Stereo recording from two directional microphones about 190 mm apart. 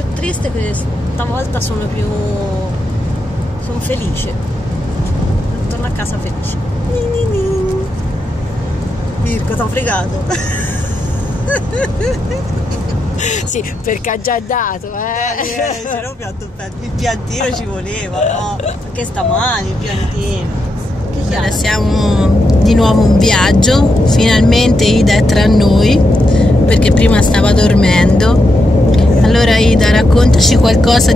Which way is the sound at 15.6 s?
45° left (ahead or behind).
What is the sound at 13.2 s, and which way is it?
Speech, 40° left (ahead or behind).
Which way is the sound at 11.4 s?
5° left (ahead or behind).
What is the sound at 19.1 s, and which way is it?
Speech, 5° left (ahead or behind).